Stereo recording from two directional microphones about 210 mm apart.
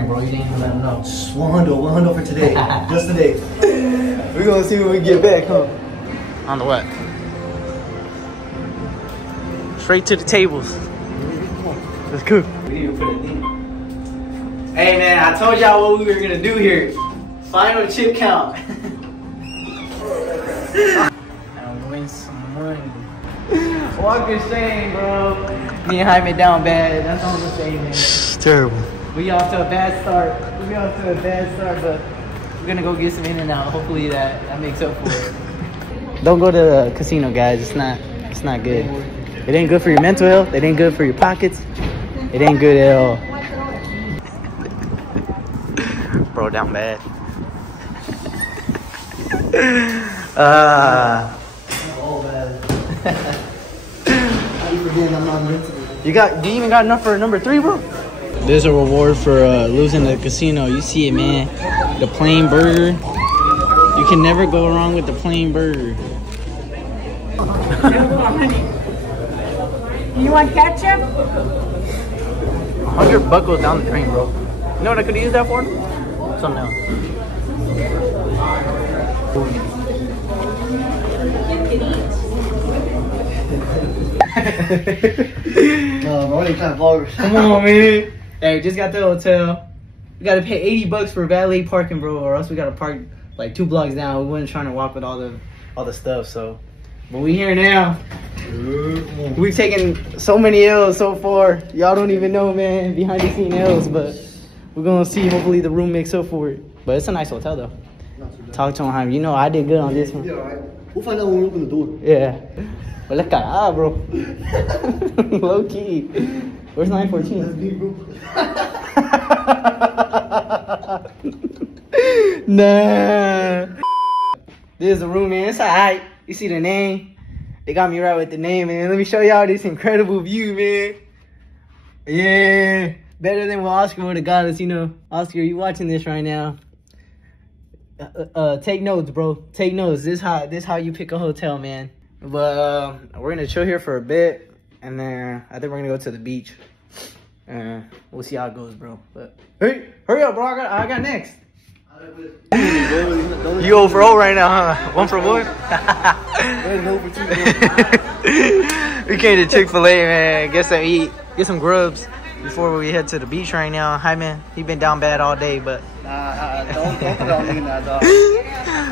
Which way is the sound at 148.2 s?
5° left (ahead or behind).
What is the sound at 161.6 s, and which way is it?
Speech, 5° left (ahead or behind).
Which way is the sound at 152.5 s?
Centre (ahead or behind).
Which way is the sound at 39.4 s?
5° right (ahead or behind).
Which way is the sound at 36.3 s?
10° right (ahead or behind).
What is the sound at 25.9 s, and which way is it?
Speech, 5° left (ahead or behind).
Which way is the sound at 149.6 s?
Centre (ahead or behind).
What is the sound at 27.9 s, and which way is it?
A man's voice, 20° left (ahead or behind).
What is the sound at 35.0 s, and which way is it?
Speech, 20° left (ahead or behind).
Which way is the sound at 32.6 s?
10° left (ahead or behind).